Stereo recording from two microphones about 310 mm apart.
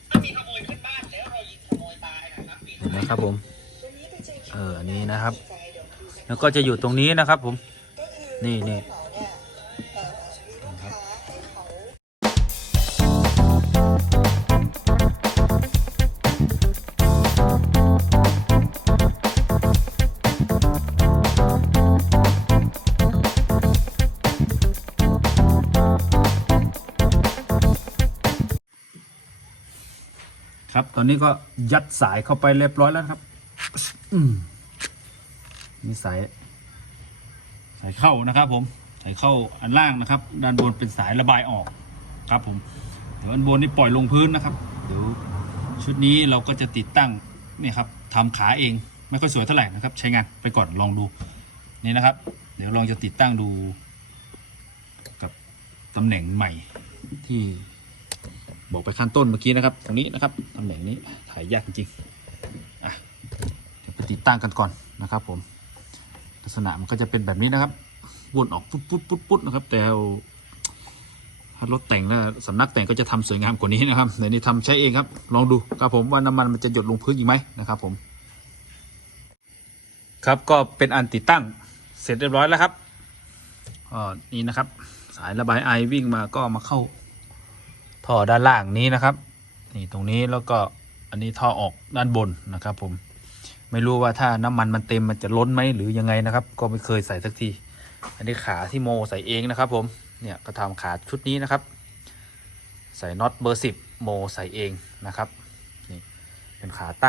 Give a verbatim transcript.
เห็นไหมครับผมเอออันนี้นะครับแล้วก็จะอยู่ตรงนี้นะครับผมนี่นี่ครับตอนนี้ก็ยัดสายเข้าไปเรียบร้อยแล้วครับอืมนี่สายสายเข้านะครับผมสายเข้าอันล่างนะครับด้านบนเป็นสายระบายออกครับผมเดี๋ยวอันบนนี่ปล่อยลงพื้นนะครับเดี๋ยวชุดนี้เราก็จะติดตั้งนี่ครับทำขาเองไม่ค่อยสวยเท่าไหร่นะครับใช้งานไปก่อนลองดูนี่นะครับเดี๋ยวลองจะติดตั้งดูกับตำแหน่งใหม่ที่บอกไปขั้นต้นเมื่อกี้นะครับตรงนี้นะครับตำแหน่งนี้ถ่ายยากจริงอ่ะเดี๋ยวไปติดตั้งกันก่อนนะครับผมลักษณะมันก็จะเป็นแบบนี้นะครับวนออกปุ๊บปุ๊บปุ๊บปุ๊บนะครับแต่ถ้ารถแต่งแล้วสำนักแต่งก็จะทำสวยงามกว่านี้นะครับในนี้ทำใช้เองครับลองดูครับผมว่าน้ำมันมันจะหยดลงพื้นอีกไหมนะครับผมครับก็เป็นอันติดตั้งเสร็จเรียบร้อยแล้วครับอ๋อนี่นะครับสายระบายไอวิ่งมาก็มาเข้าท่อด้านล่างนี้นะครับนี่ตรงนี้แล้วก็อันนี้ท่อออกด้านบนนะครับผมไม่รู้ว่าถ้าน้ำมันมันเต็มมันจะล้นไหมหรือยังไงนะครับก็ไม่เคยใส่สักทีอันนี้ขาที่โมใส่เองนะครับผมเนี่ยก็ทำขาชุดนี้นะครับใส่น็อตเบอร์สิบโมใส่เองนะครับนี่เป็นขาตั้ง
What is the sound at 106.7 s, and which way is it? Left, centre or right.
Speech, centre.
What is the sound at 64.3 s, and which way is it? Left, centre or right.
Speech, centre.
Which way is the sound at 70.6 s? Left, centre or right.
Centre.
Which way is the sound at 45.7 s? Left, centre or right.
Right.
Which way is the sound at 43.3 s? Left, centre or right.
Right.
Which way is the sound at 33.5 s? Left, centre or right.
Centre.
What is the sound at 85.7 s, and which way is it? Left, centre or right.
Speech, centre.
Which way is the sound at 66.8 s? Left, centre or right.
Centre.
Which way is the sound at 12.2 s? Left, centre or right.
Centre.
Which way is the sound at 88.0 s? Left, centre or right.
Centre.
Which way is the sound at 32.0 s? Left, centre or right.
Centre.